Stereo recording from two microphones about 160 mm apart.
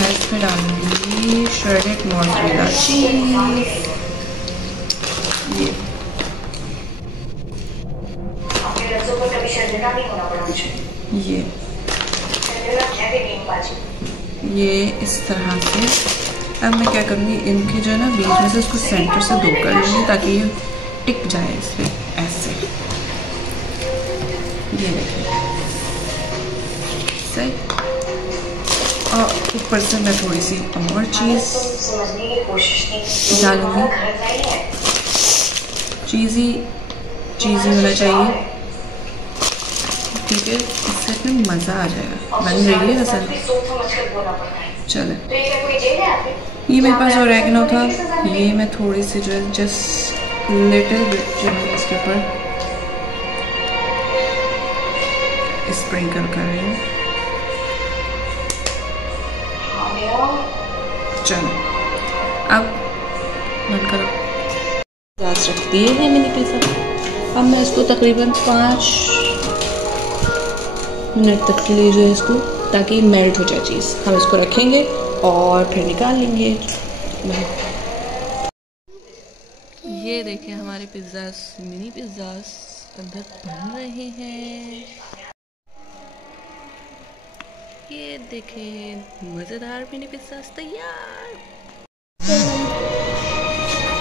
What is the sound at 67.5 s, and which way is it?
Speech, 30° right (ahead or behind).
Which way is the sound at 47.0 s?
Centre (ahead or behind).